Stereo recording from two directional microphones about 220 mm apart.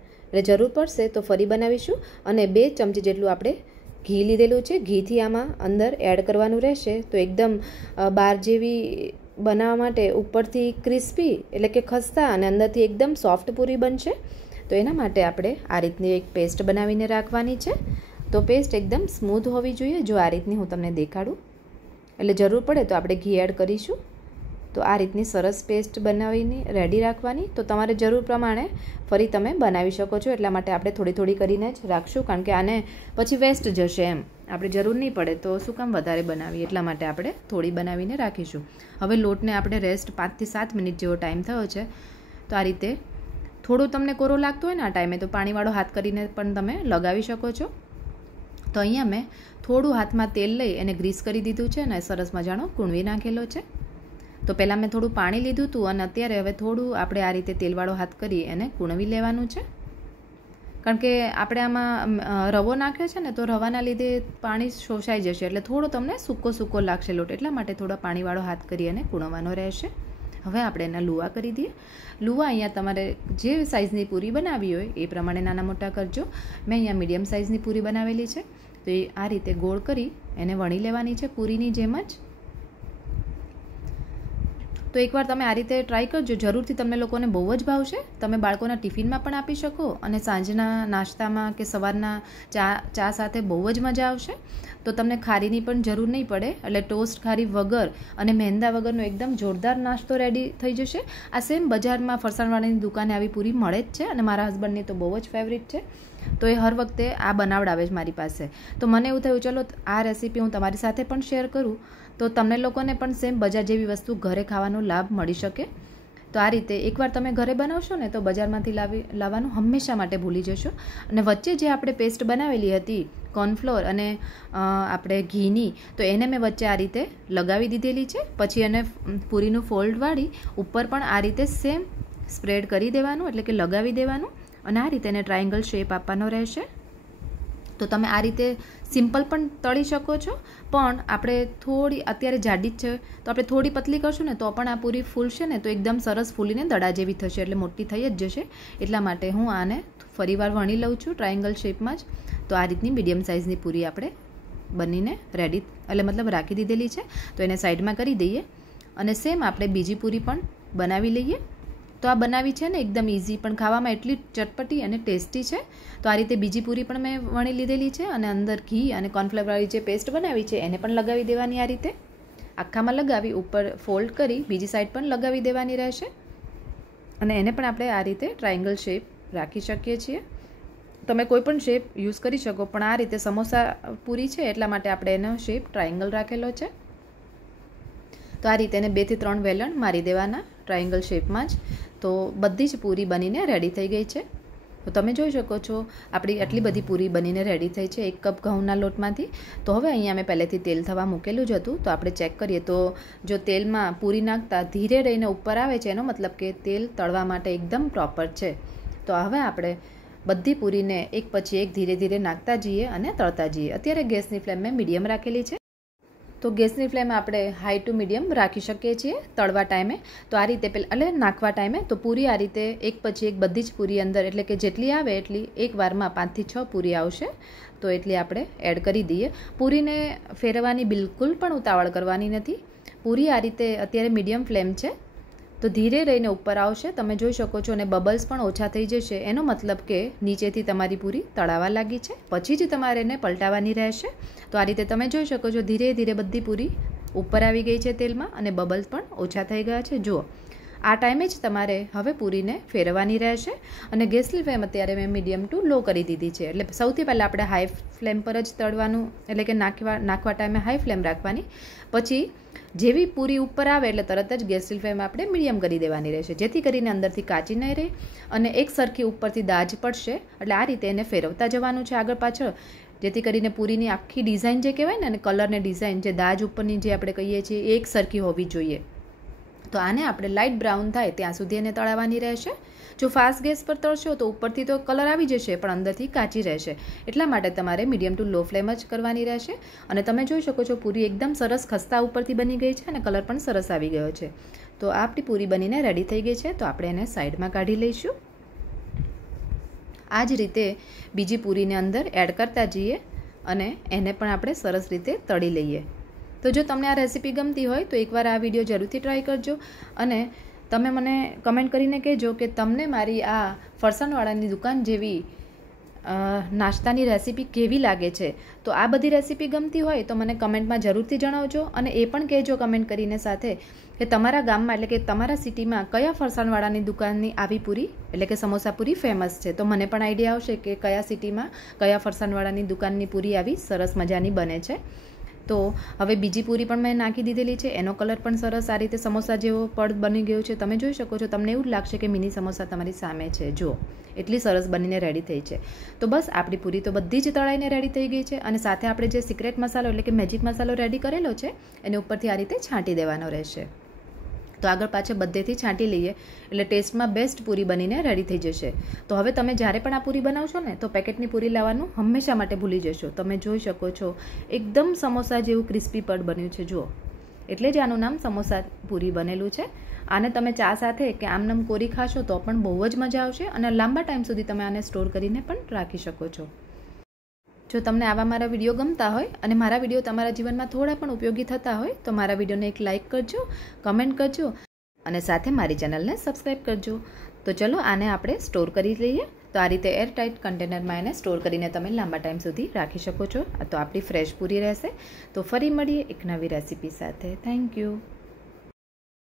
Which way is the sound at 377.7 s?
5° right (ahead or behind).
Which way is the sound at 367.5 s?
5° right (ahead or behind).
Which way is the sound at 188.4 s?
Centre (ahead or behind).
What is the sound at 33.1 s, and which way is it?
A woman's voice, 15° right (ahead or behind).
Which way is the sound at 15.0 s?
Centre (ahead or behind).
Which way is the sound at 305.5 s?
5° right (ahead or behind).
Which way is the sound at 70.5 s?
5° right (ahead or behind).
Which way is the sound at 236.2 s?
Centre (ahead or behind).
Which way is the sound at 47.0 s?
Centre (ahead or behind).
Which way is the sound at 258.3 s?
5° right (ahead or behind).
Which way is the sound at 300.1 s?
Centre (ahead or behind).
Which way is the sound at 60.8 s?
5° right (ahead or behind).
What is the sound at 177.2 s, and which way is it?
A woman's voice, 5° right (ahead or behind).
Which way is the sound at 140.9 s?
Centre (ahead or behind).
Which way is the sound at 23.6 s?
Centre (ahead or behind).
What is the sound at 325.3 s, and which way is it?
A woman's voice, 10° left (ahead or behind).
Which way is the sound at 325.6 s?
5° right (ahead or behind).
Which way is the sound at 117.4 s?
5° left (ahead or behind).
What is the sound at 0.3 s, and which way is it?
A woman's voice, centre (ahead or behind).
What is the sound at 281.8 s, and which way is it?
A woman's voice, centre (ahead or behind).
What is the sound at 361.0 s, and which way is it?
Speech, 25° right (ahead or behind).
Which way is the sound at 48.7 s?
Centre (ahead or behind).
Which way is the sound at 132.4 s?
Centre (ahead or behind).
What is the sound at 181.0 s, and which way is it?
A woman's voice, 5° right (ahead or behind).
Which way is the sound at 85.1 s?
5° right (ahead or behind).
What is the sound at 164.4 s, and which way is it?
A woman's voice, centre (ahead or behind).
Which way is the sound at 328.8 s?
Centre (ahead or behind).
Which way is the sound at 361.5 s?
10° right (ahead or behind).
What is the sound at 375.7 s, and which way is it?
A woman's voice, 5° right (ahead or behind).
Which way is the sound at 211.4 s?
Centre (ahead or behind).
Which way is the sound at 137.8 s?
Centre (ahead or behind).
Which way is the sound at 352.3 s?
Centre (ahead or behind).